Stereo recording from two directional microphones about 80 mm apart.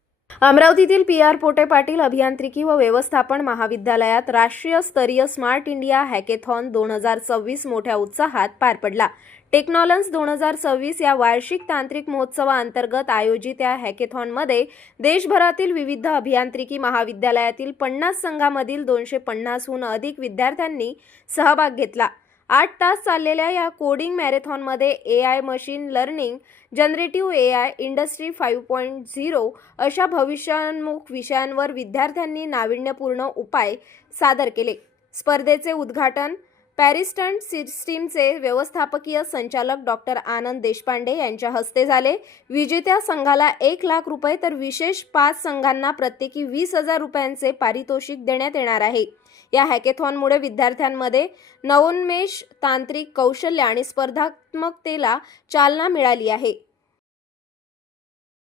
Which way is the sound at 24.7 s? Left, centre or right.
Left.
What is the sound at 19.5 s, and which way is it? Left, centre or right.
A woman's voice, centre.